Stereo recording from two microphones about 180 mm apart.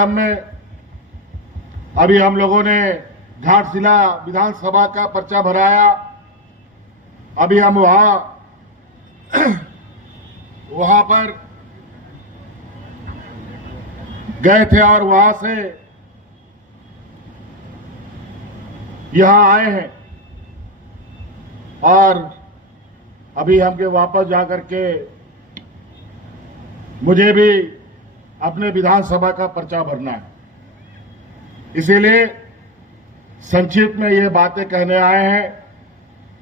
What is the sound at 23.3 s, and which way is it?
Speech, 45° right (ahead or behind).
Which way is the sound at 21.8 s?
45° right (ahead or behind).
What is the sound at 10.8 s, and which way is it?
A man's voice, 45° right (ahead or behind).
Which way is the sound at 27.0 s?
45° right (ahead or behind).